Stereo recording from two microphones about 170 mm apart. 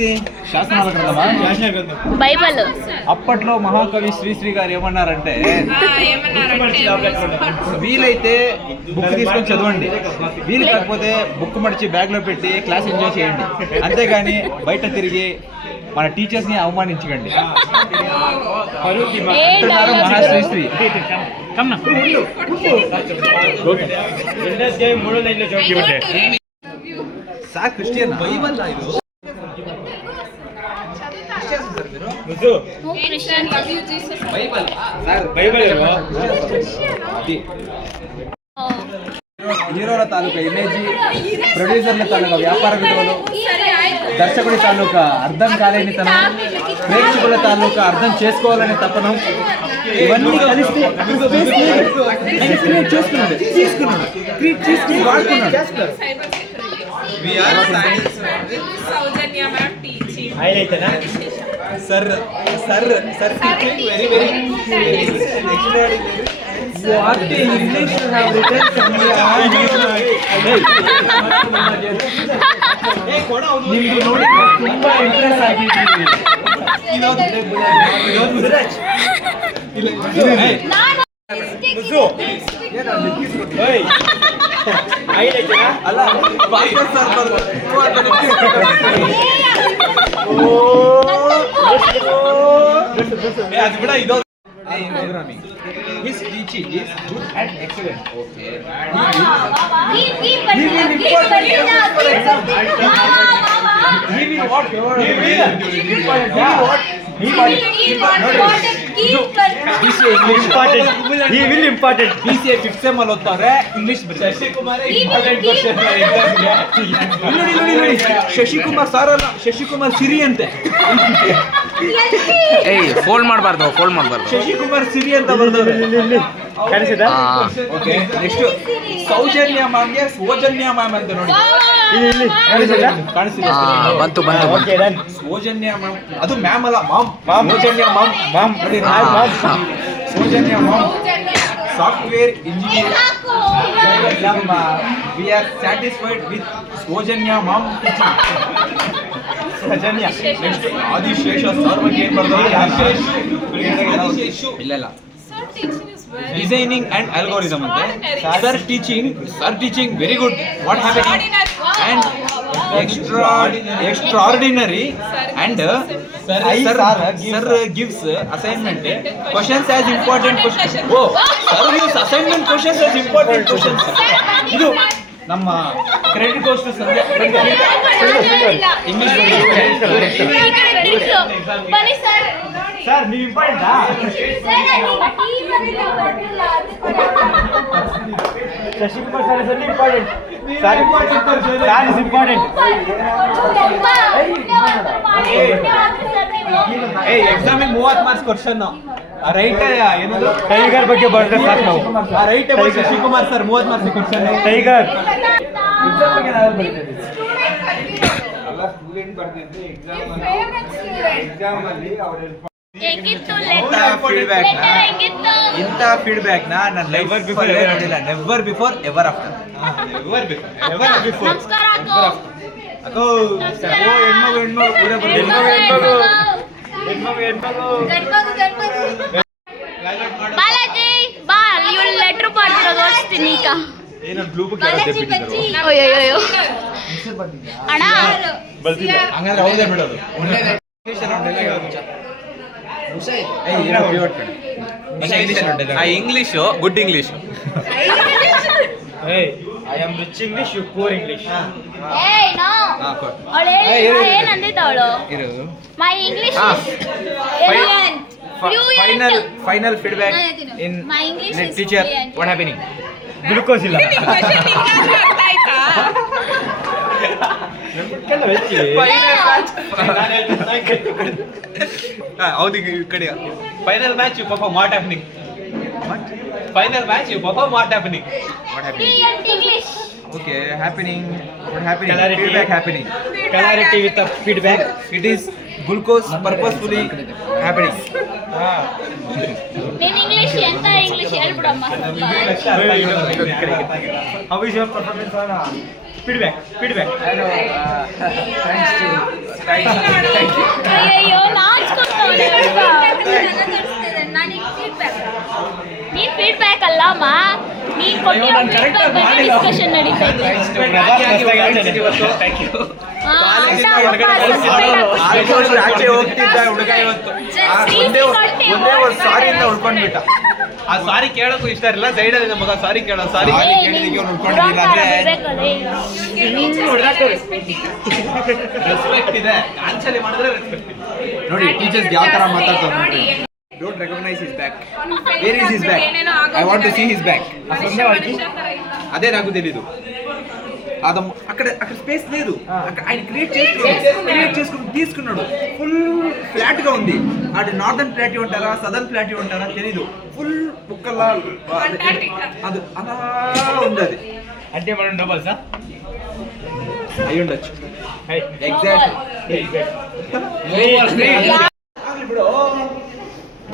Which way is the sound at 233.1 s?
15° right (ahead or behind).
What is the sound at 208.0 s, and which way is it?
Speech, 10° left (ahead or behind).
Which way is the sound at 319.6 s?
10° right (ahead or behind).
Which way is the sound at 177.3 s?
40° right (ahead or behind).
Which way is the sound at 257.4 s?
10° left (ahead or behind).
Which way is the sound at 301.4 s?
20° left (ahead or behind).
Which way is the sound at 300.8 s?
50° left (ahead or behind).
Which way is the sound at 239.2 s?
40° left (ahead or behind).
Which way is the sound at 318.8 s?
20° right (ahead or behind).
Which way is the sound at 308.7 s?
30° left (ahead or behind).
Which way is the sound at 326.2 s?
20° right (ahead or behind).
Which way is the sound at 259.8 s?
Centre (ahead or behind).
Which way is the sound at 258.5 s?
50° left (ahead or behind).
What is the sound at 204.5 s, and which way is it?
Speech, 5° right (ahead or behind).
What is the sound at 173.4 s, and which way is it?
Speech, 25° right (ahead or behind).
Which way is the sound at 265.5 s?
35° right (ahead or behind).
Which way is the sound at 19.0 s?
30° right (ahead or behind).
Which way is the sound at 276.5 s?
5° left (ahead or behind).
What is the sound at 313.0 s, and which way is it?
Speech, 25° left (ahead or behind).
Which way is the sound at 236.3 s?
35° right (ahead or behind).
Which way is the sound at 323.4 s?
20° left (ahead or behind).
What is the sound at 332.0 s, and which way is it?
A woman's voice, 15° right (ahead or behind).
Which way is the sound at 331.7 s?
30° right (ahead or behind).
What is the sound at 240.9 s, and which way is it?
Chatter, 65° right (ahead or behind).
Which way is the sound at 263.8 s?
60° right (ahead or behind).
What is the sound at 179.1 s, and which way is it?
Speech, 90° right.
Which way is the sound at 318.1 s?
15° left (ahead or behind).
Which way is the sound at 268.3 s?
25° right (ahead or behind).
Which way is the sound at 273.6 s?
15° left (ahead or behind).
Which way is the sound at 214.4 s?
35° left (ahead or behind).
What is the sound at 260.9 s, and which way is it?
A woman's voice, 35° right (ahead or behind).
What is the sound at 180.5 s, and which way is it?
Chatter, 60° right (ahead or behind).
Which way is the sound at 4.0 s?
20° right (ahead or behind).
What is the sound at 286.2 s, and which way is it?
Speech, 15° right (ahead or behind).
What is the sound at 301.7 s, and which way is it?
Speech, 10° left (ahead or behind).